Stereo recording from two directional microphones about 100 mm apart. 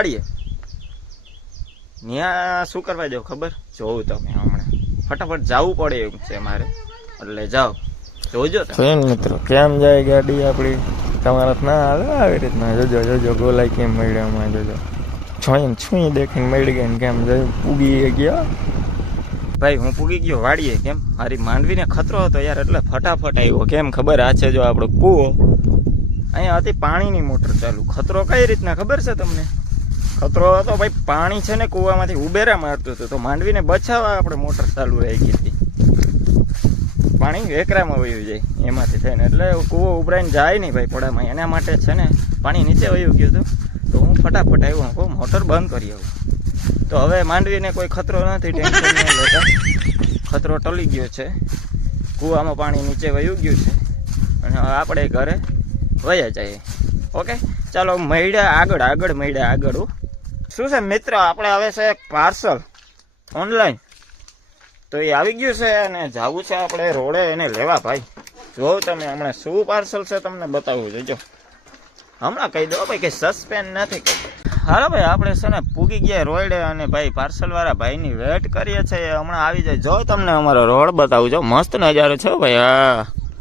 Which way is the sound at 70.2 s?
25° right (ahead or behind).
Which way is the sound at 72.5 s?
5° right (ahead or behind).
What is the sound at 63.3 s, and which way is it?
Speech, 25° right (ahead or behind).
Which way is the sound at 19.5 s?
5° right (ahead or behind).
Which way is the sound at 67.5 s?
20° right (ahead or behind).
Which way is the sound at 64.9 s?
25° right (ahead or behind).